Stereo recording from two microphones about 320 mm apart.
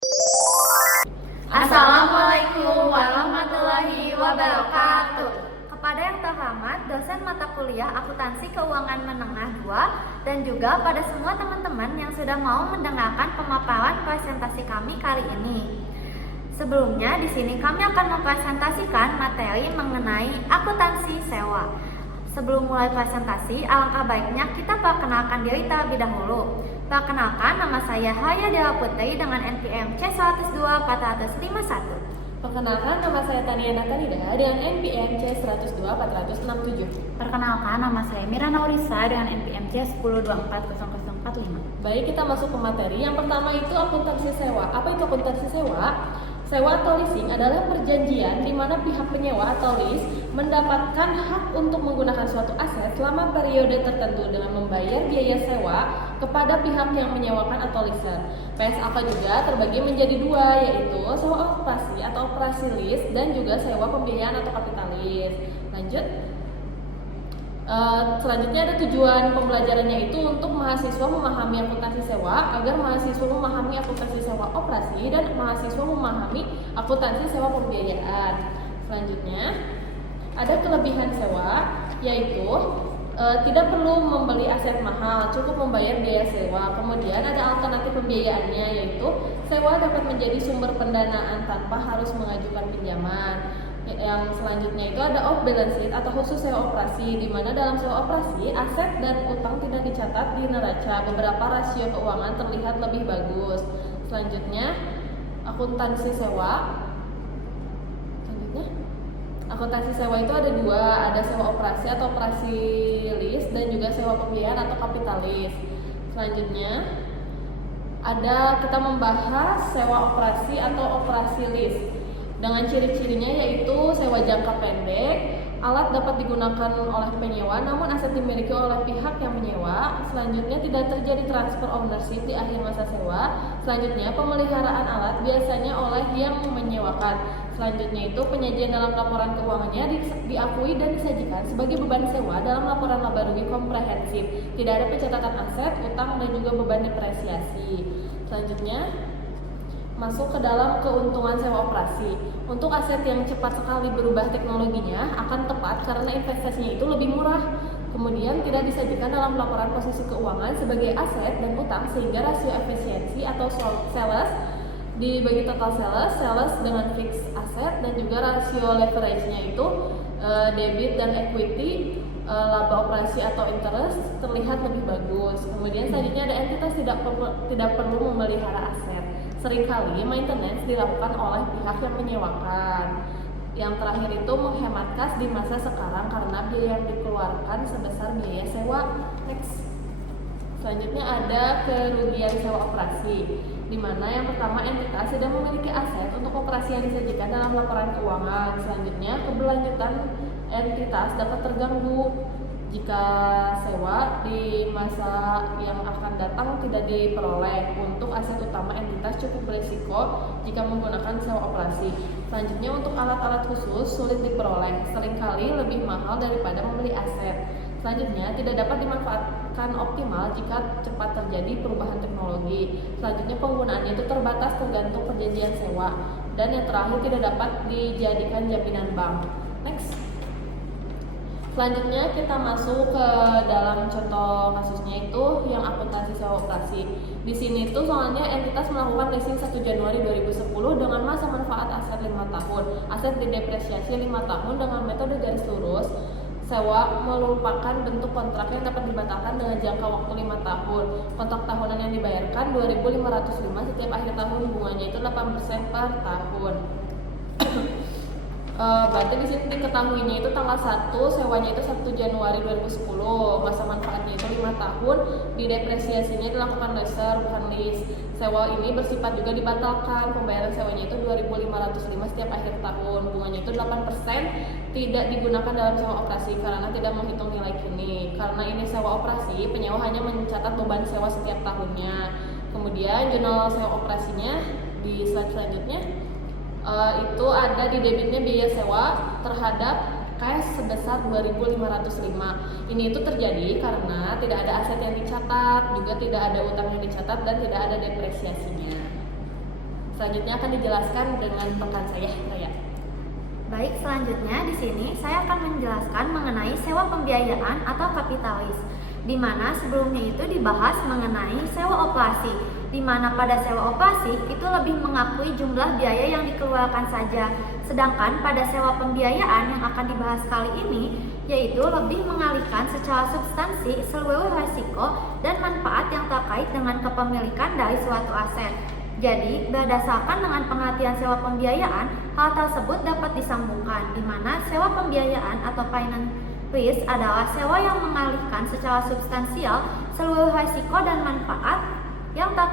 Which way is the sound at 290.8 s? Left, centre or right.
Centre.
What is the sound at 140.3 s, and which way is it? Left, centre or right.
A woman's voice, centre.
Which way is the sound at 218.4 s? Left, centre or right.
Centre.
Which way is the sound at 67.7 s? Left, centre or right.
Centre.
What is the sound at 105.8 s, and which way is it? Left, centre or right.
A woman's voice, centre.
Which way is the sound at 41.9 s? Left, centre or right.
Centre.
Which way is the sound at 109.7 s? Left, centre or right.
Centre.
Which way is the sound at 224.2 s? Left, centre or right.
Centre.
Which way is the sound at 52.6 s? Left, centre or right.
Centre.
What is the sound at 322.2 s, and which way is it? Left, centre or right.
A woman's voice, centre.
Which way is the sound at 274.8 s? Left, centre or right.
Centre.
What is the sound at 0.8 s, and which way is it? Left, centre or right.
Music, centre.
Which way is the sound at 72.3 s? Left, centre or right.
Centre.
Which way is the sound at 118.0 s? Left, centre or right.
Centre.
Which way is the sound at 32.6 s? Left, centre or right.
Centre.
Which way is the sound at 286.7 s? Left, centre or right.
Centre.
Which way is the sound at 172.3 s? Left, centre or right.
Centre.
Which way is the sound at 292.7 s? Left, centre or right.
Centre.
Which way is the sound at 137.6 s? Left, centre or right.
Centre.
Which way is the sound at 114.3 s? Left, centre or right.
Centre.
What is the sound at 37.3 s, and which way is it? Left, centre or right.
A woman's voice, centre.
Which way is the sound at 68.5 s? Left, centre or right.
Centre.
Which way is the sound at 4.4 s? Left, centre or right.
Centre.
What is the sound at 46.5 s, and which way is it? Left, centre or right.
A woman's voice, centre.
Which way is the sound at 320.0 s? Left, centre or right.
Centre.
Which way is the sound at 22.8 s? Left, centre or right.
Centre.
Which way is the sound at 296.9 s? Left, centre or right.
Centre.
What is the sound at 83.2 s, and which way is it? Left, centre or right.
A woman's voice, centre.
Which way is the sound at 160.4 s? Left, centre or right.
Centre.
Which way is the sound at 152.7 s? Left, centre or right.
Centre.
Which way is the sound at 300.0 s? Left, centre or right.
Centre.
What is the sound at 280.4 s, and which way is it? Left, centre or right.
Music, centre.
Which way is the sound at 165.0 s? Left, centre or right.
Centre.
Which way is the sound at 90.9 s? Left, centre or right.
Centre.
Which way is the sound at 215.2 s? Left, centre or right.
Centre.